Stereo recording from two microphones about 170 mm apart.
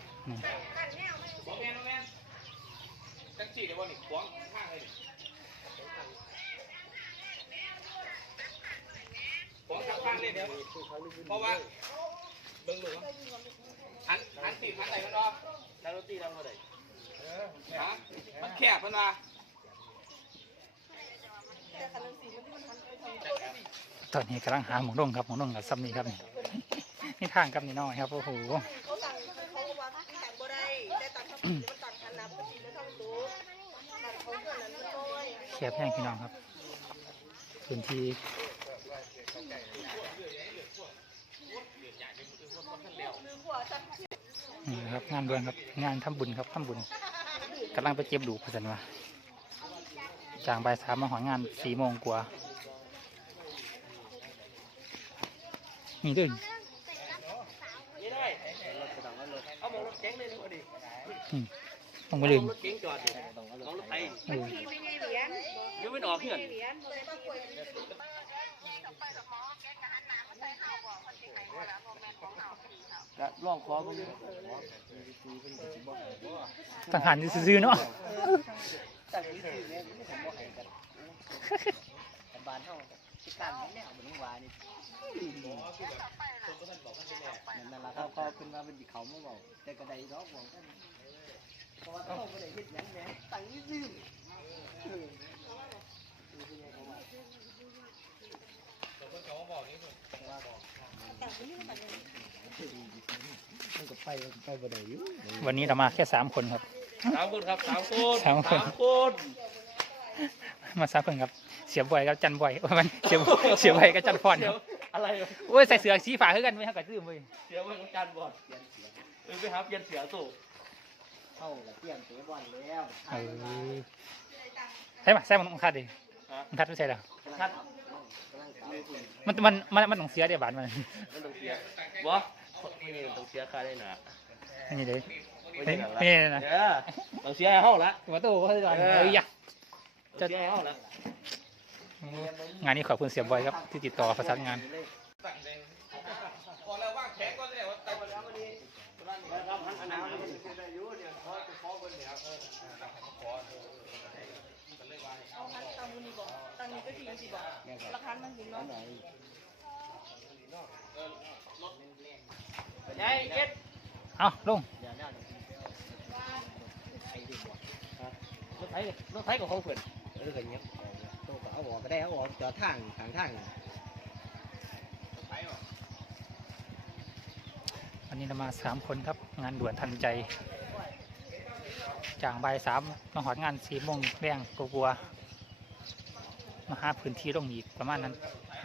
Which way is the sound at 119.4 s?
5° left (ahead or behind).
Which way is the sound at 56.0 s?
30° left (ahead or behind).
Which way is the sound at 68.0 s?
25° right (ahead or behind).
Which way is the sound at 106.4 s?
30° right (ahead or behind).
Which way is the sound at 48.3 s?
10° left (ahead or behind).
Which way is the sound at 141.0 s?
45° right (ahead or behind).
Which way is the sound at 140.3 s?
45° right (ahead or behind).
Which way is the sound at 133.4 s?
5° right (ahead or behind).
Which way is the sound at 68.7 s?
25° right (ahead or behind).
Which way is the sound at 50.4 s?
5° right (ahead or behind).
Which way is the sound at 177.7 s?
5° left (ahead or behind).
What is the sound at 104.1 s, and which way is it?
Speech, 10° right (ahead or behind).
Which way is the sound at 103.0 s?
10° right (ahead or behind).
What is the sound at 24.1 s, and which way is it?
Speech, centre (ahead or behind).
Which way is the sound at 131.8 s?
70° right (ahead or behind).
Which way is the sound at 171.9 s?
70° left (ahead or behind).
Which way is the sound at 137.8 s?
50° right (ahead or behind).